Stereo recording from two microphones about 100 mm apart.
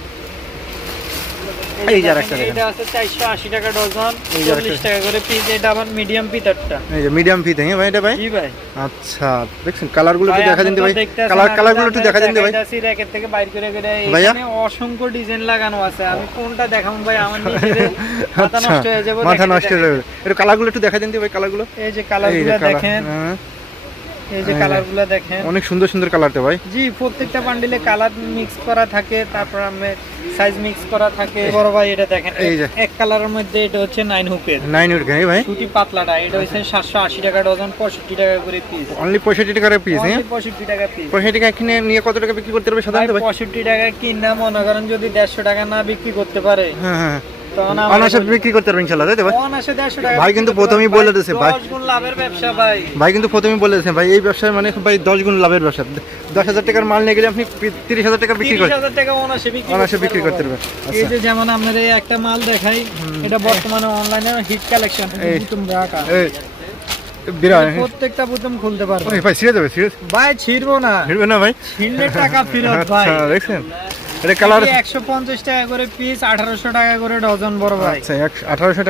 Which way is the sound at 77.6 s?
25° right (ahead or behind).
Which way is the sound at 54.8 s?
90° right.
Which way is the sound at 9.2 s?
40° right (ahead or behind).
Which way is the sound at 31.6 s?
15° right (ahead or behind).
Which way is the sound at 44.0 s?
30° right (ahead or behind).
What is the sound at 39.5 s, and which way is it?
Speech, 15° right (ahead or behind).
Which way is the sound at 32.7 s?
30° right (ahead or behind).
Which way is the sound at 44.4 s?
50° right (ahead or behind).